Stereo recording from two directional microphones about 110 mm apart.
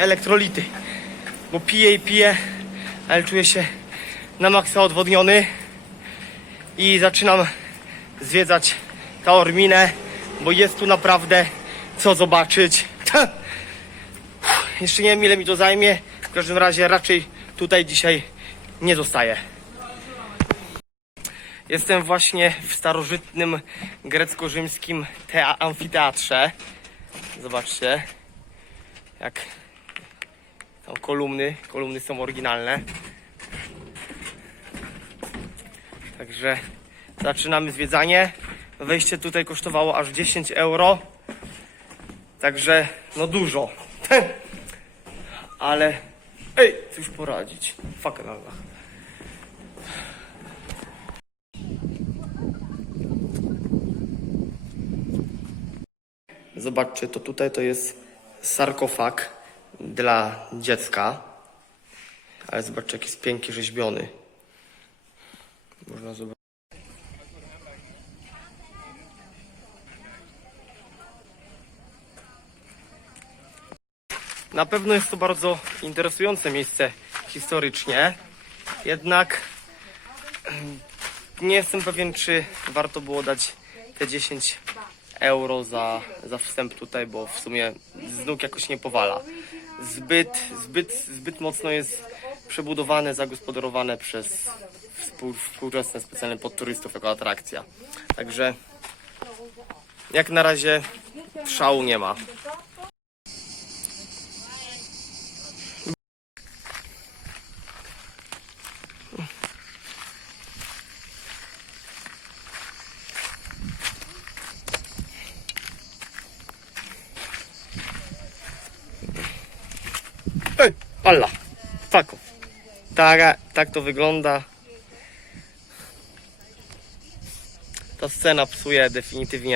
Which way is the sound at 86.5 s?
20° right (ahead or behind).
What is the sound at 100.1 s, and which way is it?
Speech, 10° right (ahead or behind).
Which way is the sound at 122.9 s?
10° right (ahead or behind).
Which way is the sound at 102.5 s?
5° left (ahead or behind).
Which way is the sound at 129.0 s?
15° right (ahead or behind).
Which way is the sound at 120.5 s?
20° right (ahead or behind).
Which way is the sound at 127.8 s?
5° right (ahead or behind).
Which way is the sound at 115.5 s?
60° right (ahead or behind).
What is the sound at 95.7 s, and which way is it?
Speech, 15° right (ahead or behind).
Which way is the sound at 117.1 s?
10° right (ahead or behind).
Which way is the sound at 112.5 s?
5° right (ahead or behind).